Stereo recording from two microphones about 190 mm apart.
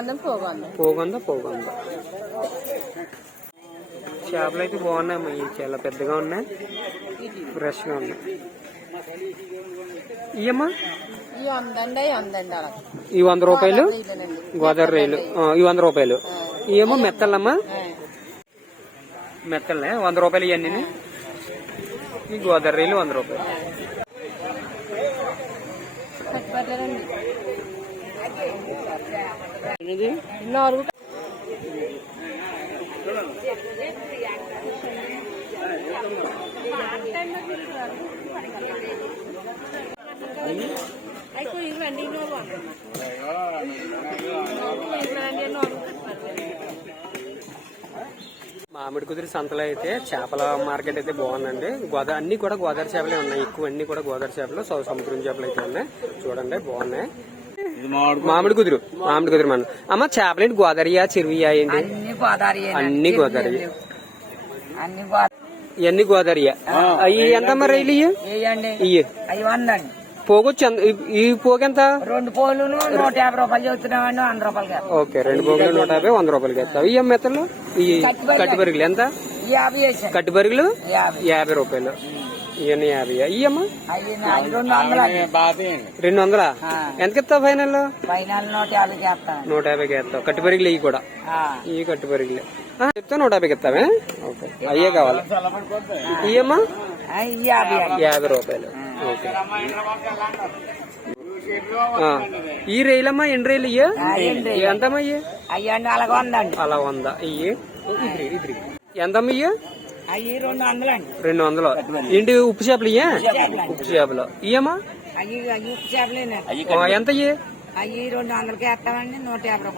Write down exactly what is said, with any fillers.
పోగొంద పోగొంద చేపలు అయితే బాగున్నాయి, చాలా పెద్దగా ఉన్నాయి, ఫ్రెష్ గా ఉన్నాయి. ఇవమ్మా ఈ వంద రూపాయలు గోదావరి రైలు, ఈ వంద రూపాయలు. ఇవేమో మెత్తలమ్మా, మెత్తలే వంద రూపాయలు ఇవన్నీ. ఈ గోదావరి రైలు వంద రూపాయలు. నాలుగు మామిడి కుదిరి సంతలో అయితే చేపల మార్కెట్ అయితే బాగుందండి. గోదావరి అన్ని కూడా గోదావరి చేపలే ఉన్నాయి, ఎక్కువ అన్ని కూడా గోదావరి చేపలు, సముద్రం చేపలు అయితే ఉన్నాయి. చూడండి బాగున్నాయి. మామిడి కుదురు మామిడి కుదురు మన అమ్మ చేపలు ఏంటి గోదావరియా చెరువుయా ఏంటి? అన్ని గోదావరి, ఇవన్నీ గోదావరియా. అవి ఎంతమ్మా రైలు? ఇవి పోగొచ్చు. ఈ పోగు ఎంత? రెండు పోగులు నూట యాభై రూపాయలు చెప్తున్నామండి, వంద రూపాయలు. ఓకే, రెండు పోగులు నూట యాభై వంద రూపాయలకి వేస్తావు. ఇవి మెత్తలు ఈ కట్టి బరుగులు ఎంత? కట్టి బరుగులు యాభై రూపాయలు. ఇవన్నీ యాభై. ఇవమ్మా రెండు వందలా? ఎంతకి ఇస్తావు ఫైనల్? నూట యాభైకి వేస్తావు. కట్టి బరుగులు ఇవి కూడా, ఇవి కట్టి బరుగులే చెప్తా నూట యాభైకి ఇస్తావే. ఓకే, అయ్యే కావాలి. ఇవమ్మా యాభై రూపాయలు. ఓకే, ఈ రైలమ్మా ఎన్ని రైలు? ఇయ్య ఎంతమ్మా? ఇయ్య అలా వంద. ఇయ్యి ఇద్దరి ఎంతమ్మా? ఇయ్య రెండు వందలు. ఏంటి ఉప్పు చేపలు? ఇయ్య ఉప్పు చేపలు. ఇయ్యమ్మా ఎంత? ఇయ్యి రెండు వందలకి వేస్తామండి, నూట యాభై రూపాయలు.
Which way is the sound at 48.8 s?
Centre (ahead or behind).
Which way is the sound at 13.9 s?
20° left (ahead or behind).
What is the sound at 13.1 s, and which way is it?
Speech, 5° right (ahead or behind).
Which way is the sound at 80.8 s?
25° right (ahead or behind).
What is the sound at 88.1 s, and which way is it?
Speech, 20° right (ahead or behind).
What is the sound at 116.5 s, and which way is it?
A woman's voice, centre (ahead or behind).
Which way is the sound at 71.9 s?
5° right (ahead or behind).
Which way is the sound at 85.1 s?
30° left (ahead or behind).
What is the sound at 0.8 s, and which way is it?
Speech, centre (ahead or behind).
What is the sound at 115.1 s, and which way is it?
A woman's voice, 50° left (ahead or behind).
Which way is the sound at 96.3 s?
Centre (ahead or behind).